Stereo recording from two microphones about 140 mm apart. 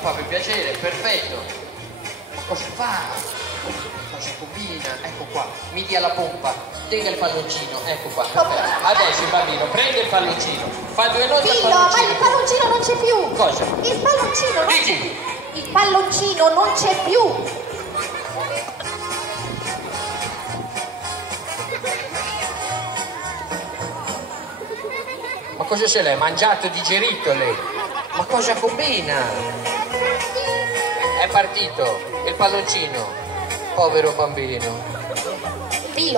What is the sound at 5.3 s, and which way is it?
Speech, 20° right (ahead or behind).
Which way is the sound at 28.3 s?
20° right (ahead or behind).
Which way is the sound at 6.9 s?
40° right (ahead or behind).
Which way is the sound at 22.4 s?
30° right (ahead or behind).